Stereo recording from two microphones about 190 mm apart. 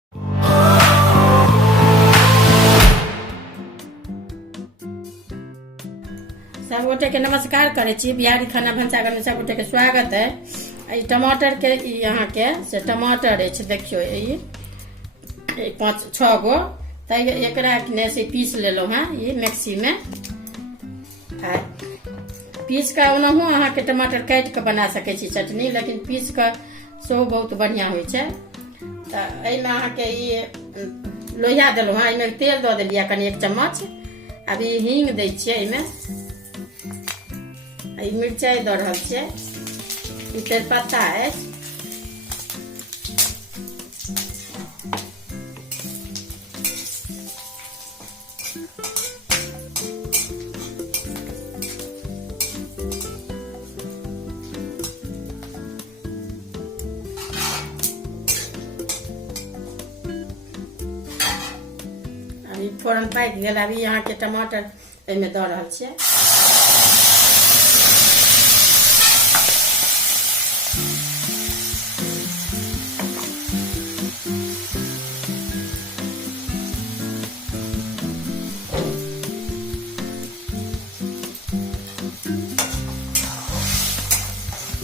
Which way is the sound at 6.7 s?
40° right (ahead or behind).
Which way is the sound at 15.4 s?
45° right (ahead or behind).